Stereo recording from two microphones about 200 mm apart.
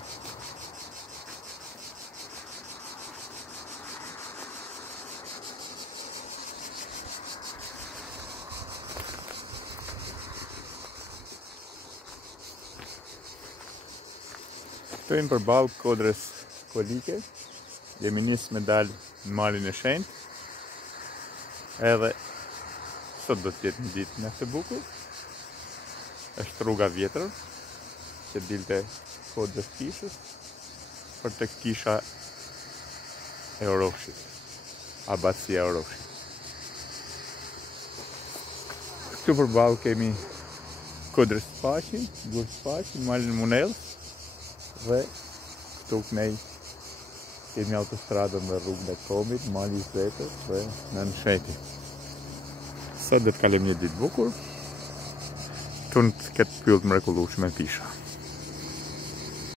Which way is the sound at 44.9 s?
15° right (ahead or behind).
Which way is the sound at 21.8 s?
10° right (ahead or behind).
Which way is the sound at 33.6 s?
5° right (ahead or behind).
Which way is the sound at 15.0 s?
15° right (ahead or behind).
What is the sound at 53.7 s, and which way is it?
Speech, 15° right (ahead or behind).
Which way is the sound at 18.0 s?
20° right (ahead or behind).